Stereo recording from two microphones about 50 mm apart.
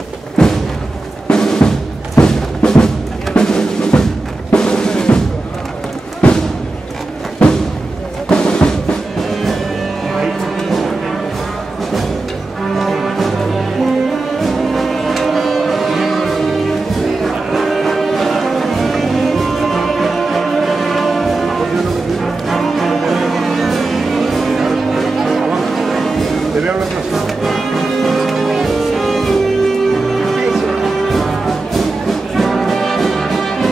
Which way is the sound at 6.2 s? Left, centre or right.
Left.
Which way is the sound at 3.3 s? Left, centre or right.
Centre.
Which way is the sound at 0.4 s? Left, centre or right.
Centre.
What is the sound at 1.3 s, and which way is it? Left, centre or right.
Music, centre.